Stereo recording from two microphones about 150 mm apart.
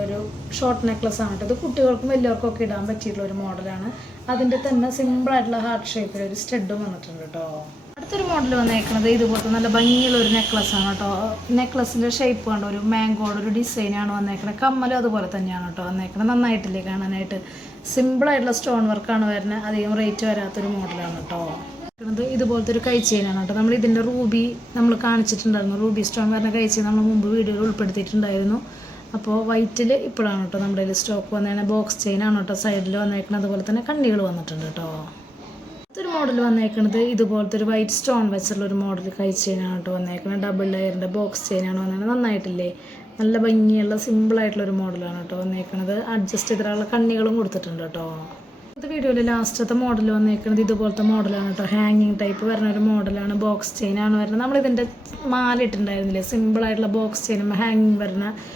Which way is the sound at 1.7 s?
Centre (ahead or behind).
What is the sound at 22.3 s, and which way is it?
A woman's voice, 20° left (ahead or behind).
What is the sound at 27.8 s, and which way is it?
Speech, 25° left (ahead or behind).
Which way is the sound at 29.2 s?
15° left (ahead or behind).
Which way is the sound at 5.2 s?
5° left (ahead or behind).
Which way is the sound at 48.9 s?
Centre (ahead or behind).